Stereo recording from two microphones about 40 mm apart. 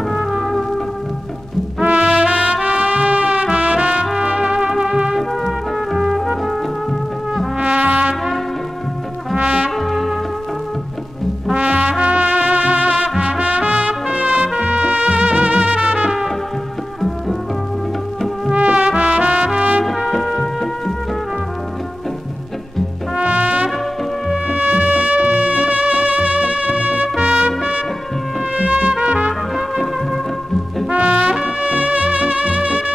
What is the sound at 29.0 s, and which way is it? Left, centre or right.
Trumpet, right.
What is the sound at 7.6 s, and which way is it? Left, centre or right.
Trumpet, right.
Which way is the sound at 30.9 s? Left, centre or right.
Right.